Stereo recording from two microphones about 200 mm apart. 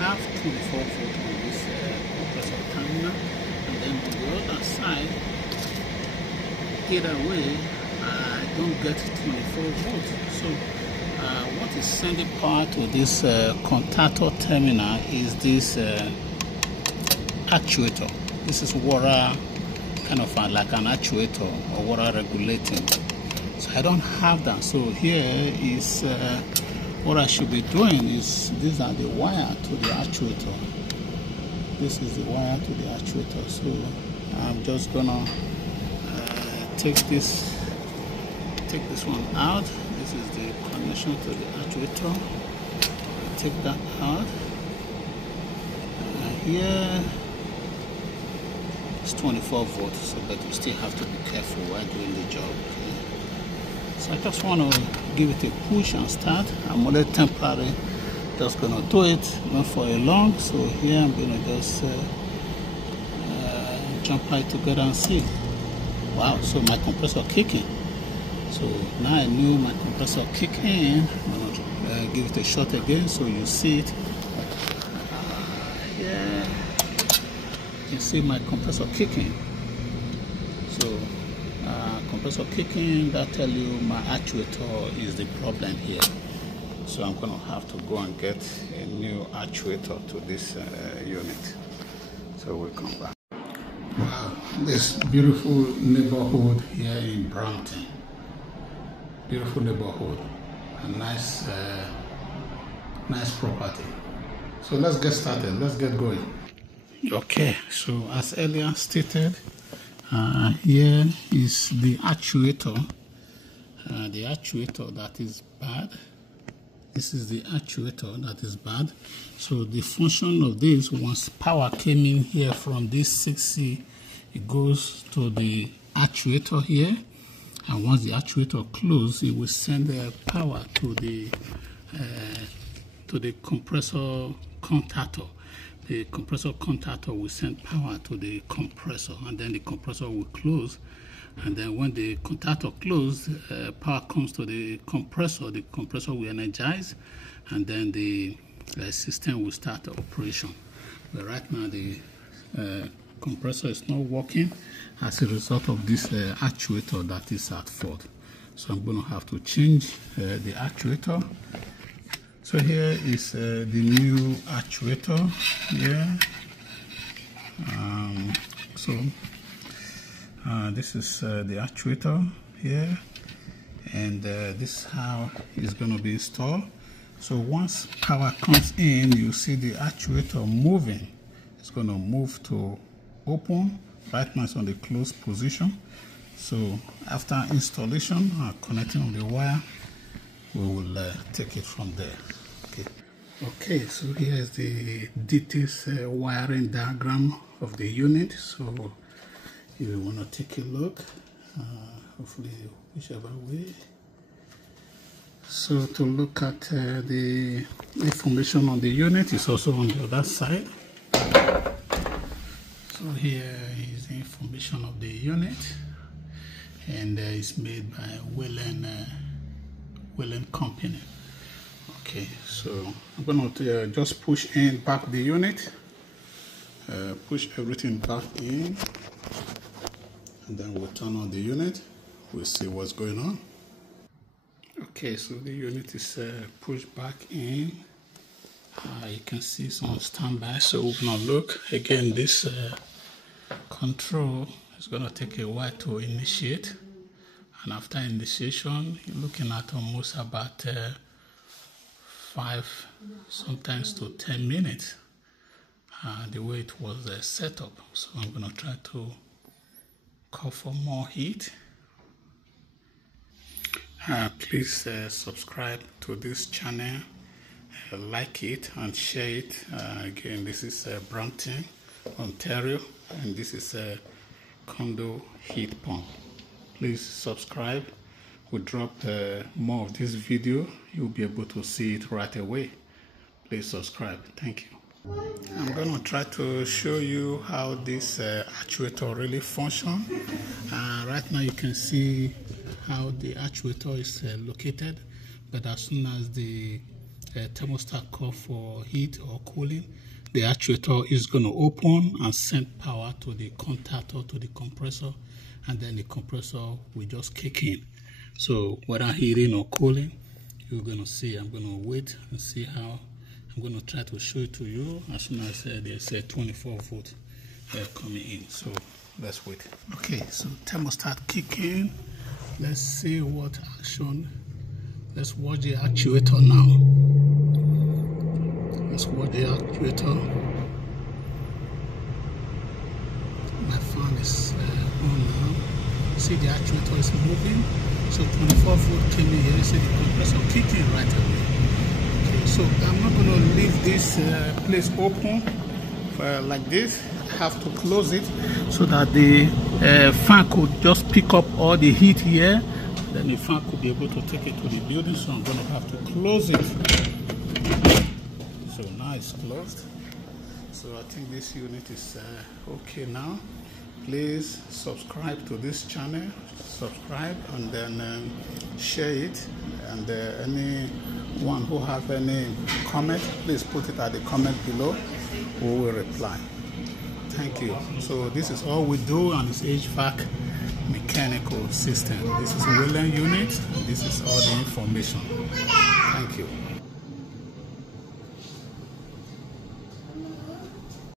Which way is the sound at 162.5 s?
15° left (ahead or behind).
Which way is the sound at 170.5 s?
10° left (ahead or behind).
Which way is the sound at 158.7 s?
5° left (ahead or behind).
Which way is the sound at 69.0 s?
40° left (ahead or behind).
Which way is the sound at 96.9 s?
Centre (ahead or behind).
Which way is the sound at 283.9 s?
10° right (ahead or behind).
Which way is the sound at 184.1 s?
20° left (ahead or behind).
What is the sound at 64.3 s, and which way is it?
Speech, 30° left (ahead or behind).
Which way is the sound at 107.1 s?
Centre (ahead or behind).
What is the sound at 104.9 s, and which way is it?
Speech, 20° left (ahead or behind).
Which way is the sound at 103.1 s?
15° left (ahead or behind).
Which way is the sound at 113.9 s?
15° left (ahead or behind).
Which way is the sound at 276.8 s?
Centre (ahead or behind).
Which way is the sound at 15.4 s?
45° left (ahead or behind).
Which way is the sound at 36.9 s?
30° left (ahead or behind).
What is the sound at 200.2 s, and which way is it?
Speech, 35° left (ahead or behind).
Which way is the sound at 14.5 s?
30° left (ahead or behind).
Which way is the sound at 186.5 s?
5° left (ahead or behind).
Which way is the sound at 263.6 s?
10° left (ahead or behind).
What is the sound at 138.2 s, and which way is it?
A man's voice, 5° right (ahead or behind).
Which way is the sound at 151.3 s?
5° right (ahead or behind).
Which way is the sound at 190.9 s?
20° left (ahead or behind).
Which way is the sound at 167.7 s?
20° left (ahead or behind).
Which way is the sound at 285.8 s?
10° left (ahead or behind).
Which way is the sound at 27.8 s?
30° left (ahead or behind).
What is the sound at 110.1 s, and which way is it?
Speech, 20° left (ahead or behind).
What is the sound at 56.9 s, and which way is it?
Speech, 20° left (ahead or behind).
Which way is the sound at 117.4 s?
20° left (ahead or behind).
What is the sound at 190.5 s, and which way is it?
Speech, 30° left (ahead or behind).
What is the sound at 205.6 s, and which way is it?
Speech, 15° left (ahead or behind).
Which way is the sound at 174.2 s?
20° left (ahead or behind).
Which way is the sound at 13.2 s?
55° left (ahead or behind).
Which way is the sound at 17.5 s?
45° left (ahead or behind).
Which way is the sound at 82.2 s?
25° left (ahead or behind).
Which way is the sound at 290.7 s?
5° left (ahead or behind).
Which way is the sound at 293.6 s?
30° right (ahead or behind).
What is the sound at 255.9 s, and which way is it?
Speech, 15° left (ahead or behind).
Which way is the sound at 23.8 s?
50° left (ahead or behind).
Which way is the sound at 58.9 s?
25° left (ahead or behind).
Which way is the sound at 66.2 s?
30° left (ahead or behind).